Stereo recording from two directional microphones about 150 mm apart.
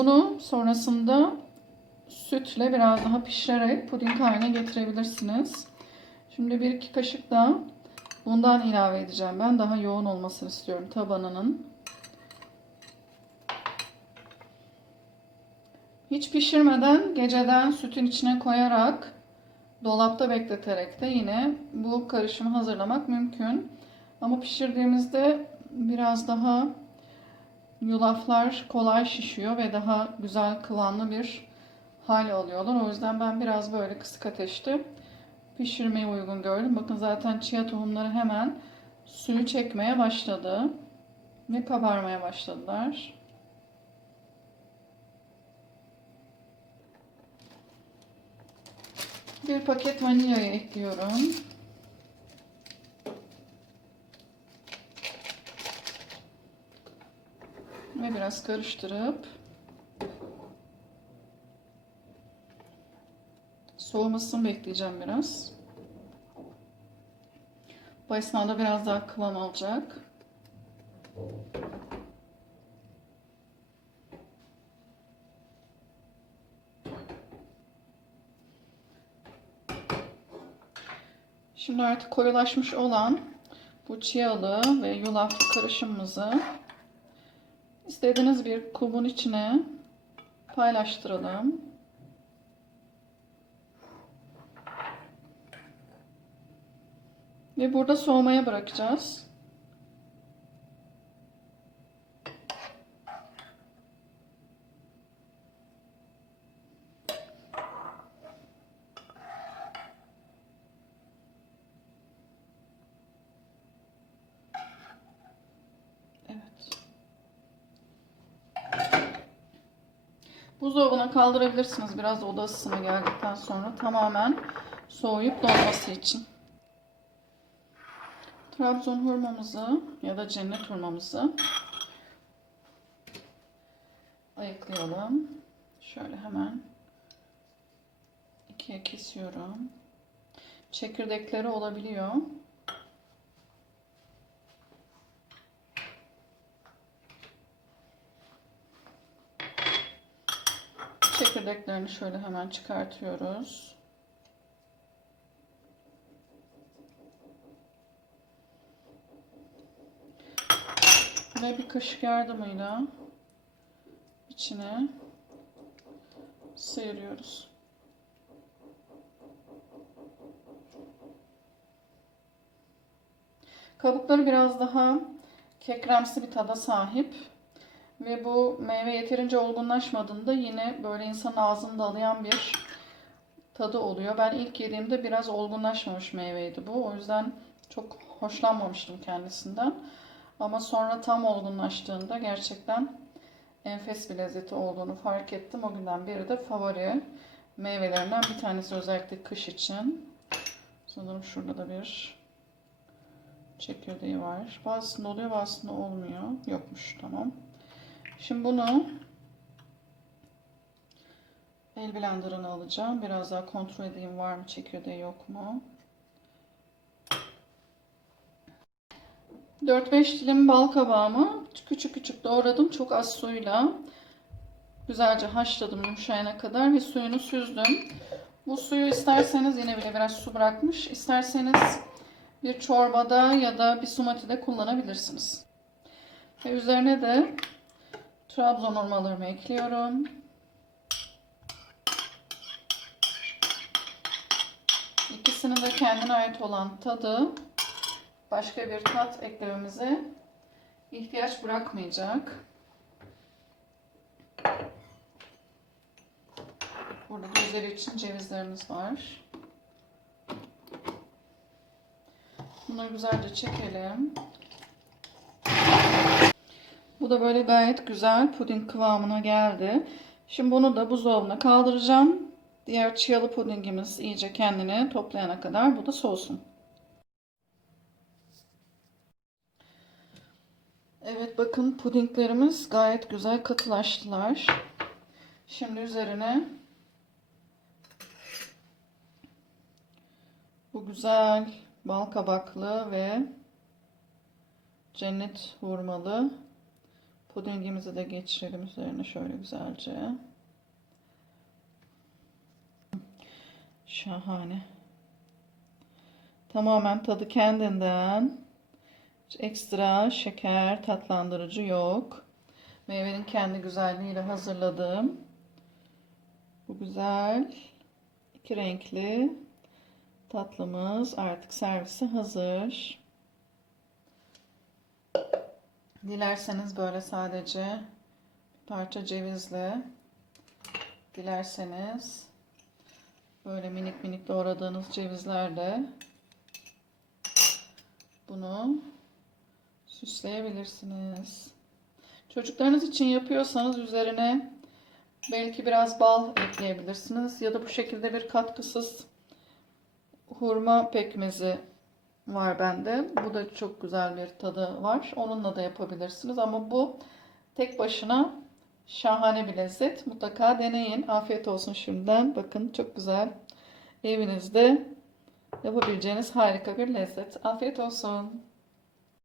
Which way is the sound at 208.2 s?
35° right (ahead or behind).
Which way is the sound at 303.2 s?
40° right (ahead or behind).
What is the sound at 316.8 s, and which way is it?
Speech, 40° right (ahead or behind).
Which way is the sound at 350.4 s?
35° right (ahead or behind).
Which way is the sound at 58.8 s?
35° right (ahead or behind).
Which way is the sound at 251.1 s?
45° right (ahead or behind).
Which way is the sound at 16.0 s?
35° right (ahead or behind).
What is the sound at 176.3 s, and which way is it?
Speech, 35° right (ahead or behind).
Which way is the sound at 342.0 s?
30° right (ahead or behind).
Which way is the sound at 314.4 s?
35° right (ahead or behind).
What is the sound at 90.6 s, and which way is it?
Cutlery, 35° right (ahead or behind).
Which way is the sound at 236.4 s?
40° right (ahead or behind).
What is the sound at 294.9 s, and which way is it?
Speech, 35° right (ahead or behind).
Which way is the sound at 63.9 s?
35° right (ahead or behind).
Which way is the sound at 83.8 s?
35° right (ahead or behind).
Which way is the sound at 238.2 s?
40° right (ahead or behind).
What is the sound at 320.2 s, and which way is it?
Speech, 40° right (ahead or behind).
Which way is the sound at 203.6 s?
40° right (ahead or behind).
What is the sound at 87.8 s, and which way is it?
Cutlery, 35° right (ahead or behind).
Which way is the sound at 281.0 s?
30° right (ahead or behind).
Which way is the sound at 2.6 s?
40° right (ahead or behind).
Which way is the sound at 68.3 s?
35° right (ahead or behind).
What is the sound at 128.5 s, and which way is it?
Speech, 40° right (ahead or behind).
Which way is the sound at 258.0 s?
40° right (ahead or behind).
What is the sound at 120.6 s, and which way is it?
Speech, 35° right (ahead or behind).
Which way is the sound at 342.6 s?
30° right (ahead or behind).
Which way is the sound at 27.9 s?
35° right (ahead or behind).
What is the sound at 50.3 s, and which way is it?
A woman's voice, 40° right (ahead or behind).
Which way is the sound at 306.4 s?
40° right (ahead or behind).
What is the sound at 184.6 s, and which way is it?
A woman's voice, 40° right (ahead or behind).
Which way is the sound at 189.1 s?
35° right (ahead or behind).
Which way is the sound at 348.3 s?
35° right (ahead or behind).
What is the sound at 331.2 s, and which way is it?
Speech, 35° right (ahead or behind).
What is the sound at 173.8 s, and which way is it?
Speech, 35° right (ahead or behind).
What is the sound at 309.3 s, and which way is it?
A woman's voice, 40° right (ahead or behind).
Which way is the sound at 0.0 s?
30° right (ahead or behind).